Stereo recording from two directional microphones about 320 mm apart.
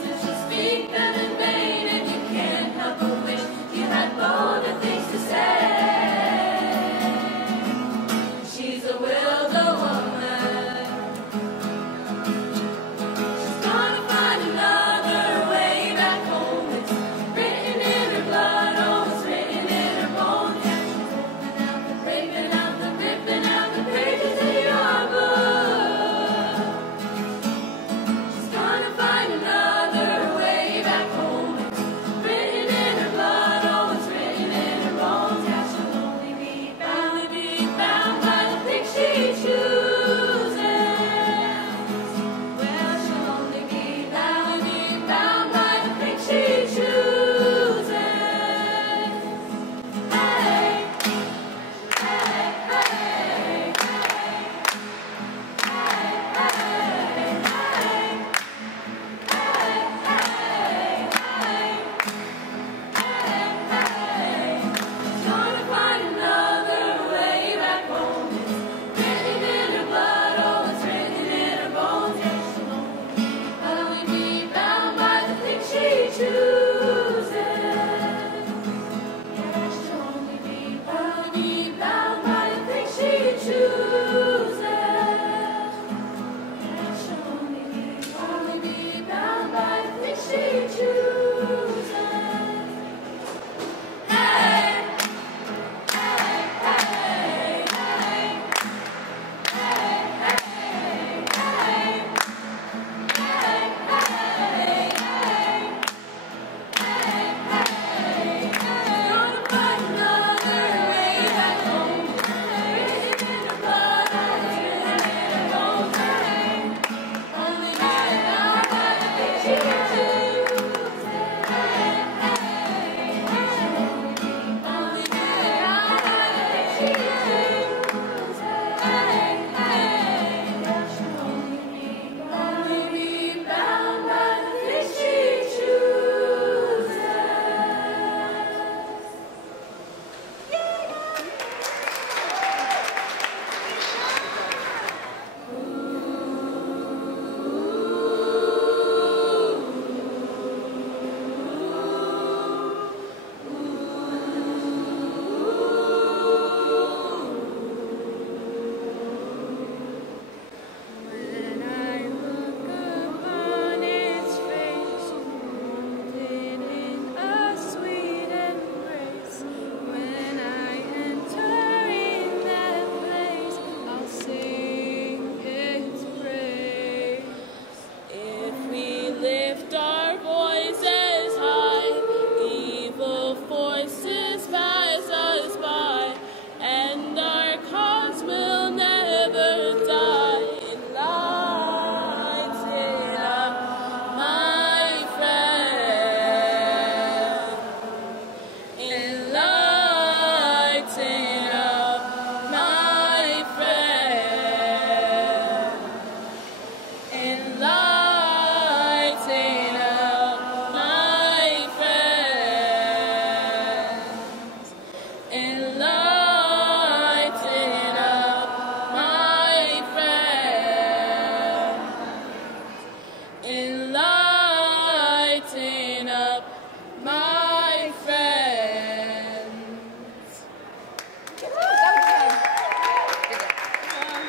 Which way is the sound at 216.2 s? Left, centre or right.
Centre.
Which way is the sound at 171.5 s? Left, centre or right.
Left.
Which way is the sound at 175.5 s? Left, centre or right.
Left.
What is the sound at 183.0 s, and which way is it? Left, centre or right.
Music, centre.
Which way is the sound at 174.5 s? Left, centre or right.
Left.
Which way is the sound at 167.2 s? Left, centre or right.
Left.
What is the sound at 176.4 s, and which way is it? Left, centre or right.
Chant, left.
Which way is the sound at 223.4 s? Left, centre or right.
Centre.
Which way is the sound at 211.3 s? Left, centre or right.
Centre.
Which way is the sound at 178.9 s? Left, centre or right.
Centre.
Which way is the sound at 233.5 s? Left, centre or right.
Right.